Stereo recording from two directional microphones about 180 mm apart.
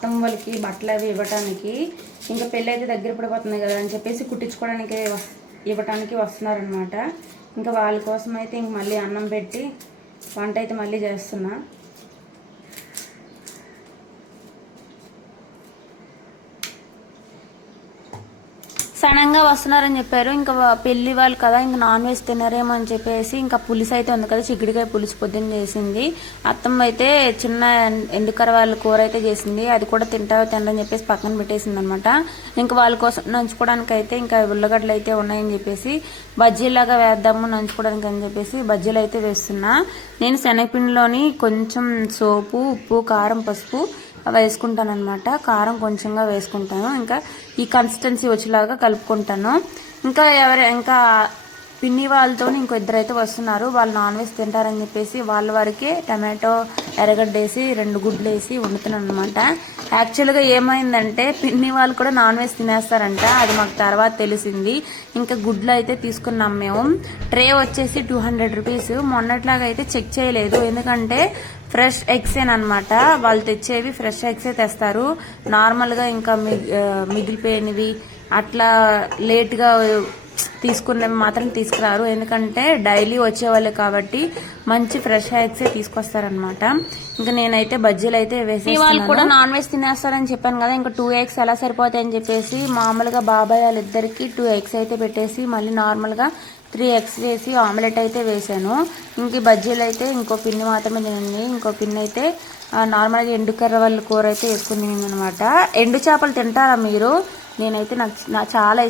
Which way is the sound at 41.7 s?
15° left (ahead or behind).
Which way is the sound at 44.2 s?
20° left (ahead or behind).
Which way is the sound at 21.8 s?
30° left (ahead or behind).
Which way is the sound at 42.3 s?
30° left (ahead or behind).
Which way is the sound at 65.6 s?
20° left (ahead or behind).